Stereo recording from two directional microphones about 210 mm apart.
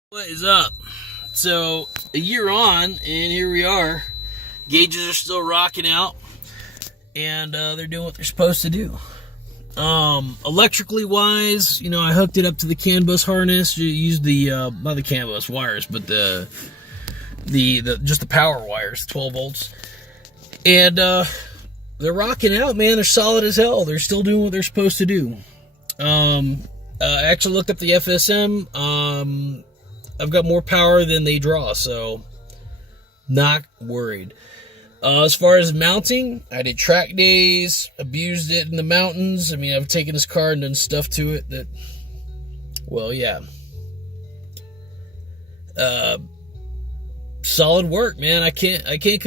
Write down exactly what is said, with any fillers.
What is up? So a year on, and here we are. Gauges are still rocking out, and uh, they're doing what they're supposed to do. Um, electrically wise, you know, I hooked it up to the CAN bus harness. You used the uh, not the CAN bus wires, but the the the just the power wires, twelve volts, and uh, they're rocking out, man. They're solid as hell. They're still doing what they're supposed to do. Um, uh, I actually looked up the F S M. Um, I've got more power than they draw, so not worried. Uh, as far as mounting, I did track days, abused it in the mountains. I mean, I've taken this car and done stuff to it that, well, yeah. Uh, solid work, man. I can't, I can't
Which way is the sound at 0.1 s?
10° left (ahead or behind).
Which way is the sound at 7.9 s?
Centre (ahead or behind).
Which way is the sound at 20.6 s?
5° right (ahead or behind).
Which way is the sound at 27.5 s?
25° right (ahead or behind).